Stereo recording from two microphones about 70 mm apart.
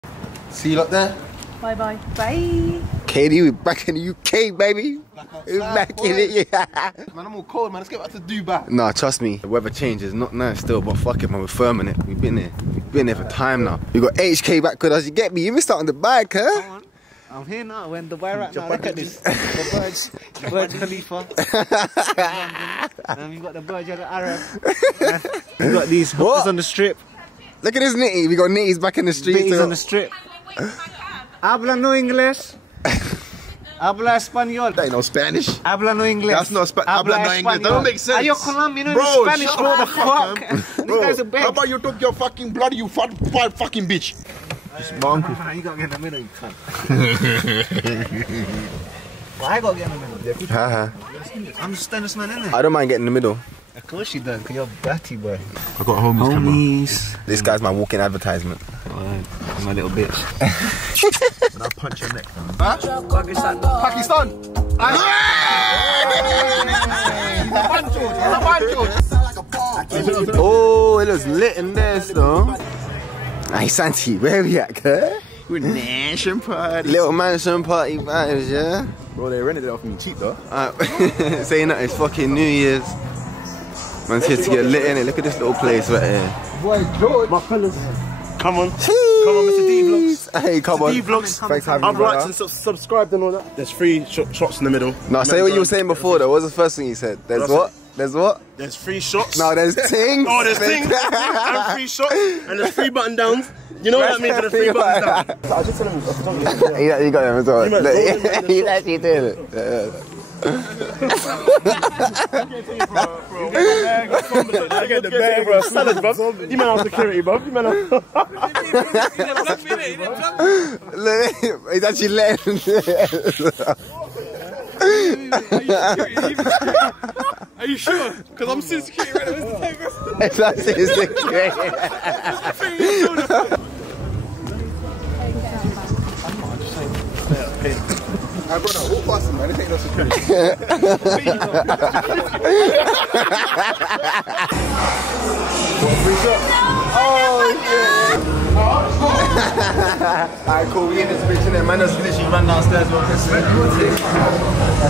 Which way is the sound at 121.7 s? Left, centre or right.
Left.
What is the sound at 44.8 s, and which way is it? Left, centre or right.
Speech, right.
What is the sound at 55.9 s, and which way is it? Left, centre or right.
Speech, right.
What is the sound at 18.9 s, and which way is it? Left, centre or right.
Speech, left.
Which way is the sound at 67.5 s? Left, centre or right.
Right.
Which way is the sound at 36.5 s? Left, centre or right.
Right.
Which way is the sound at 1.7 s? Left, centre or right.
Centre.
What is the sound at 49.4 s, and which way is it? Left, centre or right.
Speech, centre.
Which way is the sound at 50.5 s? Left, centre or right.
Right.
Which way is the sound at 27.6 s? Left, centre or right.
Centre.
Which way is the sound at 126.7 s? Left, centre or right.
Right.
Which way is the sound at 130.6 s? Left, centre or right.
Centre.